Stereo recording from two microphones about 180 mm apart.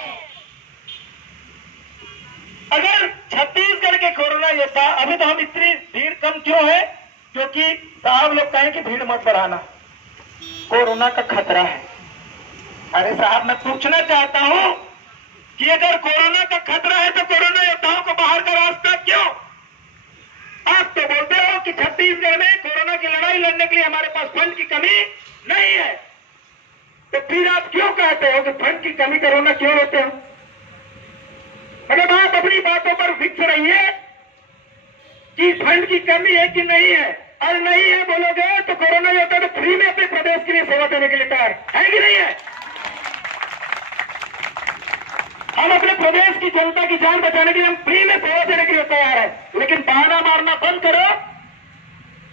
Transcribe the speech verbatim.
अगर छत्तीसगढ़ के कोरोना योद्धा, अभी तो हम इतनी भीड़ कम क्यों है, क्योंकि साहब लोग कहें कि भीड़ मत बढ़ाना, कोरोना का खतरा है। अरे साहब, मैं पूछना चाहता हूं कि अगर कोरोना का खतरा है तो कोरोना योद्धाओं को बाहर का रास्ता क्यों? आप तो बोलते हो कि छत्तीसगढ़ में कोरोना की लड़ाई लड़ने के लिए हमारे पास फंड की कमी नहीं है, तो फिर आप क्यों कहते हो कि फंड की कमी कोरोना क्यों होते हो? मतलब आप अपनी बातों पर फिक्स रहिए कि फंड की कमी है कि नहीं है, और नहीं है बोलोगे तो कोरोना योद्धा तो फ्री में अपने प्रदेश के लिए सेवा देने के लिए तैयार है कि नहीं है? हम अपने प्रदेश की जनता की जान बचाने के लिए हम फ्री में सेवा देने के लिए तैयार है, लेकिन बहाना मारना बंद करो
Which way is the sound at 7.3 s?
30° left (ahead or behind).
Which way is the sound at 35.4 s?
55° left (ahead or behind).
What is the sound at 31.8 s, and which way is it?
A man's voice, 55° left (ahead or behind).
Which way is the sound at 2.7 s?
45° left (ahead or behind).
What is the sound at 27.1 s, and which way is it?
A man's voice, 50° left (ahead or behind).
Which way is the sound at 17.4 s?
50° left (ahead or behind).